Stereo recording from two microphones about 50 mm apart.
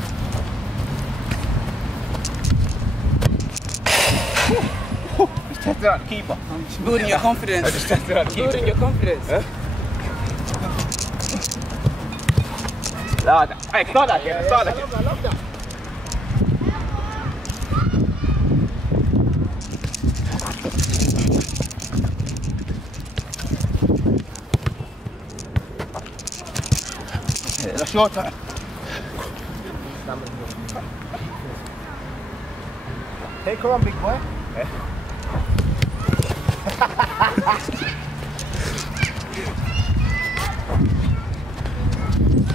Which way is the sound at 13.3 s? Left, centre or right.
Centre.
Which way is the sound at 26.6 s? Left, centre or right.
Centre.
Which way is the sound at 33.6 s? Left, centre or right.
Right.